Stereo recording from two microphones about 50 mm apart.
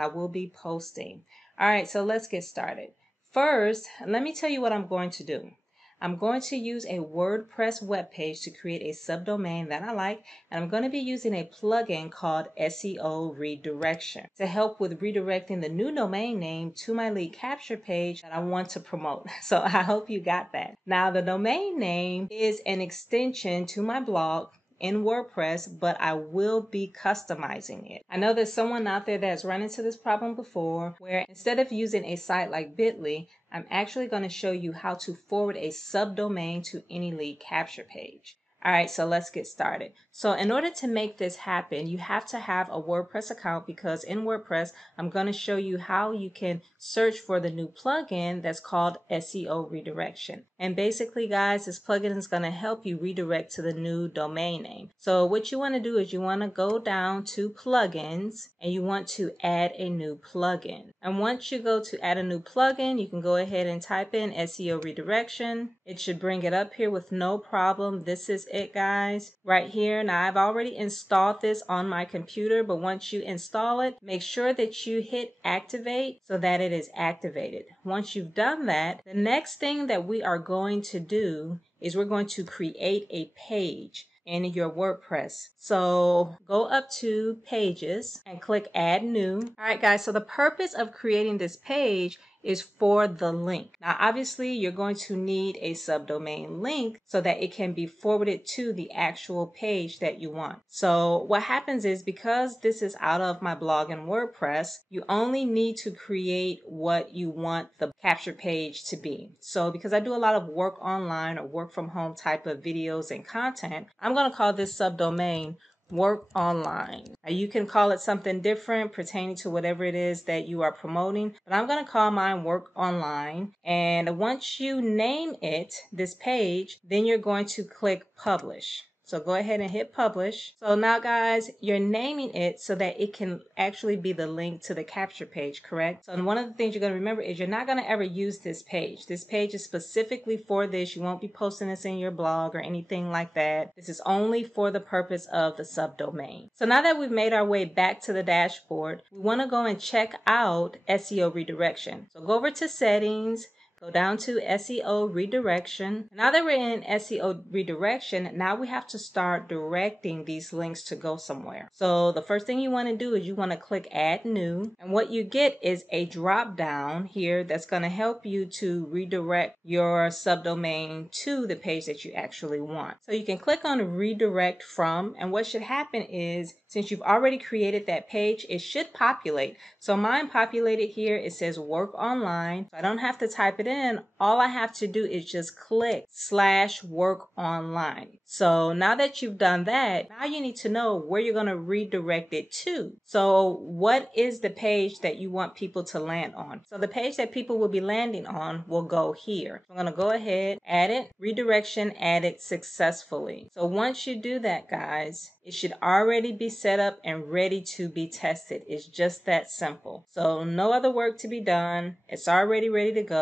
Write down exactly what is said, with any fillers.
I will be posting. All right, so let's get started. First, let me tell you what I'm going to do. I'm going to use a WordPress webpage to create a subdomain that I like, and I'm going to be using a plugin called S E O Redirection to help with redirecting the new domain name to my lead capture page that I want to promote. So I hope you got that. Now, the domain name is an extension to my blog in WordPress, but I will be customizing it. I know there's someone out there that's run into this problem before, where instead of using a site like Bitly, I'm actually going to show you how to forward a subdomain to any lead capture page. All right, so let's get started. So in order to make this happen, you have to have a WordPress account, because in WordPress, I'm going to show you how you can search for the new plugin that's called S E O Redirection. And basically, guys, this plugin is going to help you redirect to the new domain name. So what you want to do is you want to go down to plugins and you want to add a new plugin. And once you go to add a new plugin, you can go ahead and type in S E O Redirection. It should bring it up here with no problem. This is it, guys, right here. Now, I've already installed this on my computer, but once you install it, make sure that you hit activate so that it is activated. Once you've done that, the next thing that we are going to do is we're going to create a page in your WordPress. So go up to pages and click add new. All right, guys, so the purpose of creating this page is for the link. Now, obviously, you're going to need a subdomain link so that it can be forwarded to the actual page that you want. So what happens is, because this is out of my blog in WordPress, you only need to create what you want the capture page to be. So because I do a lot of work online or work from home type of videos and content, I'm going to call this subdomain Work Online. Now, you can call it something different pertaining to whatever it is that you are promoting, but I'm going to call mine Work Online. And once you name it, this page, then you're going to click Publish. So go ahead and hit publish. So now, guys, you're naming it so that it can actually be the link to the capture page, correct? So one of the things you're going to remember is you're not going to ever use this page. This page is specifically for this. You won't be posting this in your blog or anything like that. This is only for the purpose of the subdomain. So now that we've made our way back to the dashboard, we want to go and check out S E O Redirection. So go over to settings. Go down to S E O Redirection. Now that we're in S E O Redirection, now we have to start directing these links to go somewhere. So the first thing you want to do is you want to click Add New. And what you get is a drop down here that's going to help you to redirect your subdomain to the page that you actually want. So you can click on Redirect From, and what should happen is, since you've already created that page, it should populate. So mine populated here. It says Work Online. So I don't have to type it in. In, all I have to do is just click slash work online. So now that you've done that, now you need to know where you're going to redirect it to. So what is the page that you want people to land on? So the page that people will be landing on will go here. I'm going to go ahead, add it, redirection added successfully. So once you do that, guys, it should already be set up and ready to be tested. It's just that simple. So no other work to be done. It's already ready to go.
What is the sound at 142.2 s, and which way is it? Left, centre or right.
Speech, centre.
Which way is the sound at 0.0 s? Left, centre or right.
Centre.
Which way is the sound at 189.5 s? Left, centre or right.
Centre.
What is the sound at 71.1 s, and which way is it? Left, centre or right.
Speech, centre.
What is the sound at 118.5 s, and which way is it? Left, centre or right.
Speech, centre.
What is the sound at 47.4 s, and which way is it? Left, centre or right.
Speech, centre.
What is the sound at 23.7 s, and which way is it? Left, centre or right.
Speech, centre.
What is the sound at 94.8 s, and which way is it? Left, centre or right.
A woman's voice, centre.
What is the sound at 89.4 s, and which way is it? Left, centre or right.
Speech, centre.